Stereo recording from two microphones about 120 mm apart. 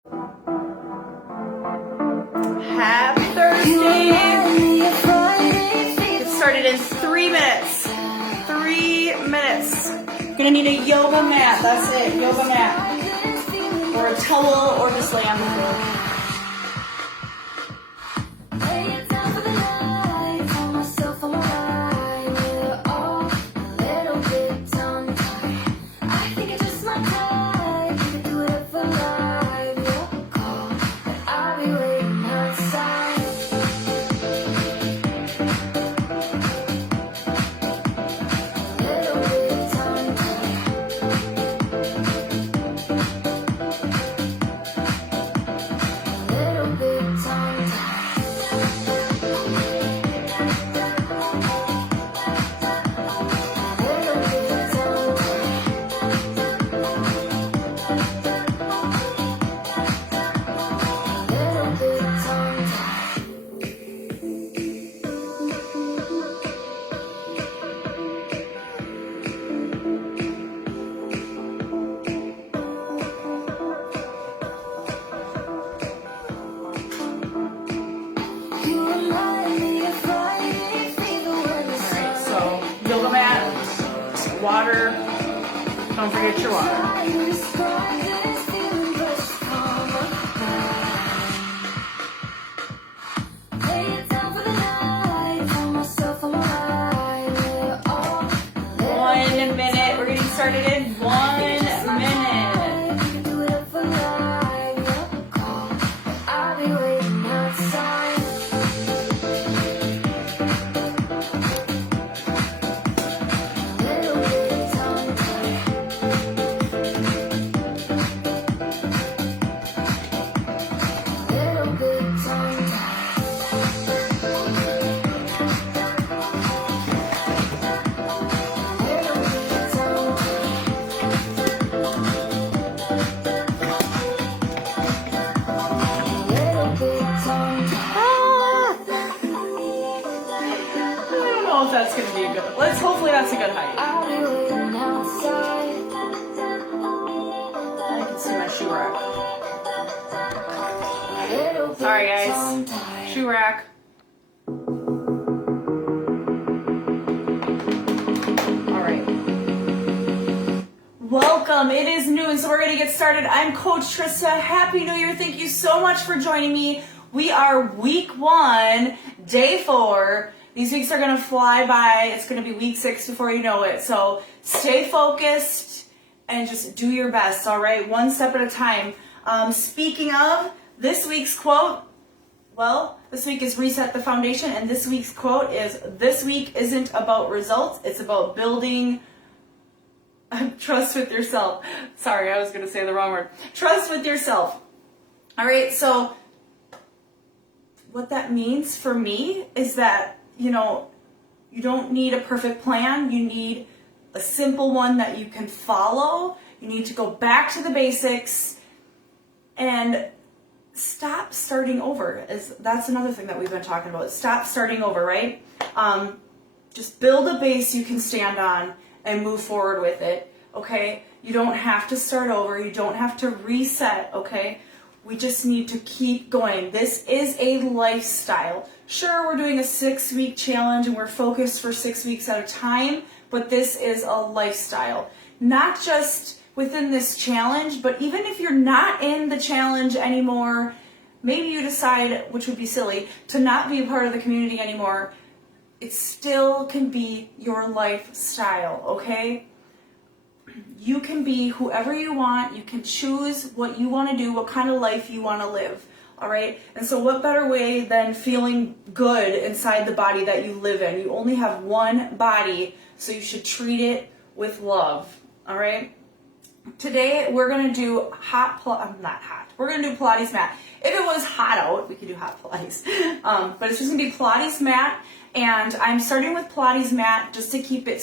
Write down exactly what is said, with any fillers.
Happy Thursday. Get started in three minutes. Three minutes. You're gonna need a yoga mat. That's it, yoga mat. Or a towel, or just lay on the floor. Water, don't forget your water. One minute, we're getting started in one minute. That's going to be a good, let's hopefully that's a good height. I can see my shoe rack. Sorry guys, shoe rack. Alright. Welcome, it is noon, so we're going to get started. I'm Coach Trista. Happy New Year, thank you so much for joining me. We are week one, day four. These weeks are going to fly by. It's going to be week six before you know it. So stay focused and just do your best, all right? One step at a time. Um, speaking of, this week's quote, well, this week is Reset the Foundation, and this week's quote is, this week isn't about results, it's about building trust with yourself. Sorry, I was going to say the wrong word. Trust with yourself. All right, so what that means for me is that you know, you don't need a perfect plan. You need a simple one that you can follow. You need to go back to the basics and stop starting over. Is that's another thing that we've been talking about. Stop starting over, right? Um, just build a base you can stand on and move forward with it, okay? You don't have to start over. You don't have to reset, okay? We just need to keep going. This is a lifestyle. Sure, we're doing a six-week challenge and we're focused for six weeks at a time, but this is a lifestyle. Not just within this challenge, but even if you're not in the challenge anymore, maybe you decide, which would be silly, to not be a part of the community anymore, it still can be your lifestyle, okay? You can be whoever you want. You can choose what you want to do, what kind of life you want to live, all right? And so what better way than feeling good inside the body that you live in? You only have one body, so you should treat it with love, all right? Today, we're going to do hot, I'm not hot, we're going to do Pilates mat. If it was hot out, we could do hot Pilates, um, but it's just going to be Pilates mat, and I'm starting with Pilates mat just to keep it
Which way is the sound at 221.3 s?
20° right (ahead or behind).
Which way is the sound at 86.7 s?
25° left (ahead or behind).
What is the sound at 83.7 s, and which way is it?
Music, 25° left (ahead or behind).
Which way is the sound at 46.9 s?
20° left (ahead or behind).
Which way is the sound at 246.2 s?
25° right (ahead or behind).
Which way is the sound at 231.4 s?
25° right (ahead or behind).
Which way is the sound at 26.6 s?
25° left (ahead or behind).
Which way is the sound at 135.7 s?
10° left (ahead or behind).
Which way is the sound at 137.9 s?
30° right (ahead or behind).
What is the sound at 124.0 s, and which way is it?
Music, 25° left (ahead or behind).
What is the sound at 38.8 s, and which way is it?
Music, 20° left (ahead or behind).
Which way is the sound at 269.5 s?
25° right (ahead or behind).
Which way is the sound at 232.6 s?
30° right (ahead or behind).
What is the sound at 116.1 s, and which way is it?
Music, 20° left (ahead or behind).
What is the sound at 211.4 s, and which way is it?
A woman's voice, 20° right (ahead or behind).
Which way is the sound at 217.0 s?
20° right (ahead or behind).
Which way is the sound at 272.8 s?
25° right (ahead or behind).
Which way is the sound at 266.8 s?
15° right (ahead or behind).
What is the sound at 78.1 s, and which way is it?
Music, 25° left (ahead or behind).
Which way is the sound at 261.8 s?
25° right (ahead or behind).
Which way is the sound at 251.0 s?
25° right (ahead or behind).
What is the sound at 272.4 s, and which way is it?
A woman's voice, centre (ahead or behind).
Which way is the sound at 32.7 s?
20° left (ahead or behind).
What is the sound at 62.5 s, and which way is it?
Music, 25° left (ahead or behind).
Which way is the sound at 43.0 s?
25° left (ahead or behind).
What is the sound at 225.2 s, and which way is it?
A woman's voice, 25° right (ahead or behind).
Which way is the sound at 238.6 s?
20° right (ahead or behind).